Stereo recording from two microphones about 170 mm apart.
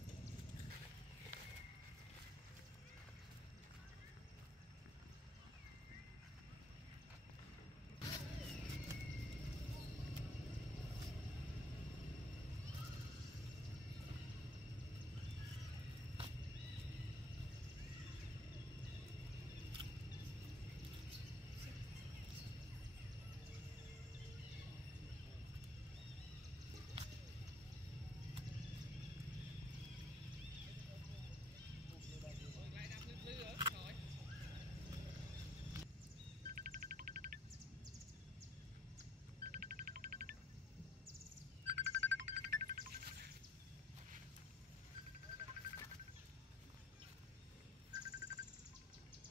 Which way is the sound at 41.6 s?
90° right.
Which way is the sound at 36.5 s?
55° right (ahead or behind).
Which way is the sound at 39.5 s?
60° right (ahead or behind).